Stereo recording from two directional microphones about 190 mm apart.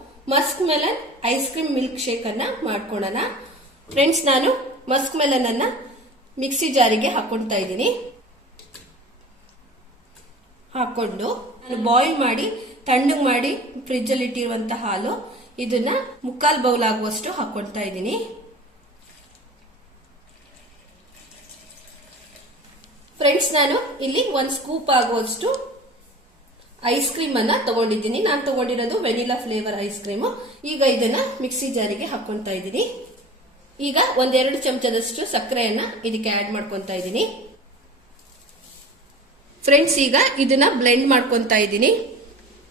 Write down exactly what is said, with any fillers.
Musk melon ice cream milk shake ಅನ್ನ ಮಾಡ್ಕೊಳ್ಳೋಣ. Friends, ನಾನು ಮಸ್ಕ್ ಮೆಲನ್ ಅನ್ನ ಮಿಕ್ಸಿ ಜಾರಿಗೆ ಹಾಕೊಳ್ತಾ ಇದ್ದೀನಿ. ಹಾಕೊಂಡು ನಾನು ಬಾಯ್ಲ್ ಮಾಡಿ ತಣ್ಣಗೆ ಮಾಡಿ ಫ್ರಿಜ್ ಅಲ್ಲಿ ಇಟ್ಟಿರುವಂತಹ ಹಾಲು ಇದನ್ನ ಮುಕ್ಕಾಲ್ ಬೌಲ್ ಆಗುವಷ್ಟು ಹಾಕೊಳ್ತಾ ಇದ್ದೀನಿ. ಫ್ರೆಂಡ್ಸ್, ನಾನು ಇಲ್ಲಿ ಒಂದ್ ಸ್ಕೂಪ್ ಆಗುವಷ್ಟು ಐಸ್ ಕ್ರೀಮ್ ಅನ್ನ ತಗೊಂಡಿದ್ದೀನಿ. ನಾನು ತಗೊಂಡಿರೋದು ವೆನಿಲಾ ಫ್ಲೇವರ್ ಐಸ್ ಕ್ರೀಮ್. ಈಗ ಇದನ್ನ ಮಿಕ್ಸಿ ಜಾರಿಗೆ ಹಾಕೊಳ್ತಾ ಇದ್ದೀನಿ. ಈಗ ಒಂದೆರಡು ಚಮಚದಷ್ಟು ಸಕ್ಕರೆಯನ್ನ ಇದಕ್ಕೆ ಆಡ್ ಮಾಡ್ಕೊತಾ ಇದ್ದೀನಿ. ಫ್ರೆಂಡ್ಸ್, ಈಗ ಇದನ್ನ ಬ್ಲೆಂಡ್ ಮಾಡ್ಕೊತಾ ಇದ್ದೀನಿ.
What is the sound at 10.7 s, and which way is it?
A woman's voice, 35° right (ahead or behind).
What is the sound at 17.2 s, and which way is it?
A woman's voice, 40° right (ahead or behind).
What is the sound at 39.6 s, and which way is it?
A woman's voice, 35° right (ahead or behind).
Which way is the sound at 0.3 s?
35° right (ahead or behind).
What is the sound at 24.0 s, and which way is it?
A woman's voice, 30° right (ahead or behind).